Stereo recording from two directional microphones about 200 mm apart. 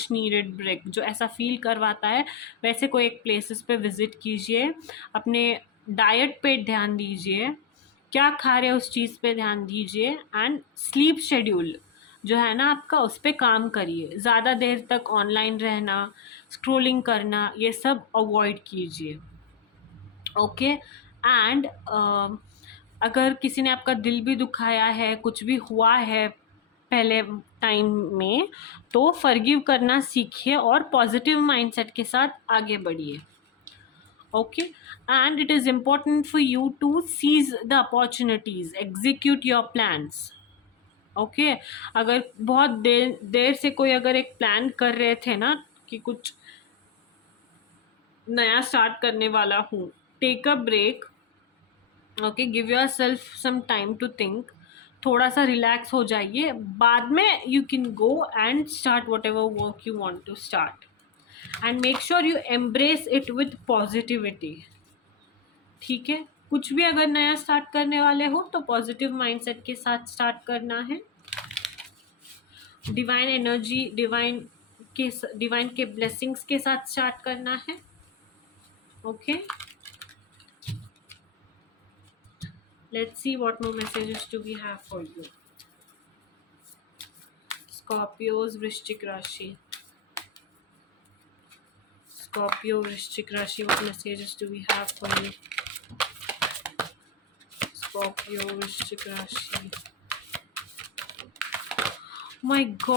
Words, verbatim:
Needed break जो ऐसा feel करवाता है, वैसे कोई एक प्लेसेस पे विज़िट कीजिए। अपने डाइट पे ध्यान दीजिए, क्या खा रहे हो उस चीज़ पे ध्यान दीजिए, एंड स्लीप शेड्यूल जो है ना आपका, उस पर काम करिए। ज़्यादा देर तक ऑनलाइन रहना, स्क्रोलिंग करना, ये सब अवॉइड कीजिए। ओके एंड अगर किसी ने आपका दिल भी दुखाया है, कुछ भी हुआ है पहले टाइम में, तो फॉरगिव करना सीखिए और पॉजिटिव माइंडसेट के साथ आगे बढ़िए। Okay and it is important for you to seize the opportunities, execute your plans. Okay अगर बहुत देर देर से कोई अगर एक प्लान कर रहे थे ना कि कुछ नया स्टार्ट करने वाला हूँ, take a break. Okay give your self some time to think, थोड़ा सा रिलैक्स हो जाइए, बाद में you can go and start what ever work you want to start, and make sure you embrace it with positivity. ठीक है, कुछ भी अगर नया स्टार्ट करने वाले हो तो पॉजिटिव माइंडसेट के साथ स्टार्ट करना है। डिवाइन एनर्जी, डिवाइन के डिवाइन के ब्लेसिंग्स के साथ स्टार्ट करना है। Okay let's see what more messages do we have for you. Scorpios, वृश्चिक राशि, स्कॉर्पियो, वृश्चिक राशि, what messages do we have for you? Scorpio, वृश्चिक राशि। My God,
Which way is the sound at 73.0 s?
55° left (ahead or behind).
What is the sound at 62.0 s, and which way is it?
A woman's voice, 55° left (ahead or behind).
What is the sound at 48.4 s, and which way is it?
A woman's voice, 55° left (ahead or behind).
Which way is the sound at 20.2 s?
55° left (ahead or behind).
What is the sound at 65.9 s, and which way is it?
A woman's voice, 55° left (ahead or behind).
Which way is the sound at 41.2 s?
55° left (ahead or behind).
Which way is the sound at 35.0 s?
55° left (ahead or behind).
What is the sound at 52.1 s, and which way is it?
A woman's voice, 55° left (ahead or behind).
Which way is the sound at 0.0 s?
55° left (ahead or behind).